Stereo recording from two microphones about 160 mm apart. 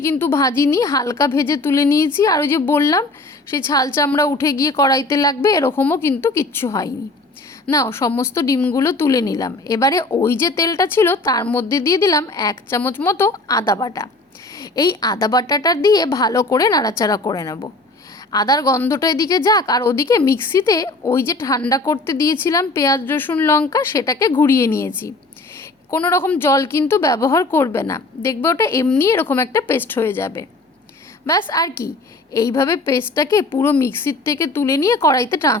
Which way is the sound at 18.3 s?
25° left (ahead or behind).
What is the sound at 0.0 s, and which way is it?
A woman's voice, 15° left (ahead or behind).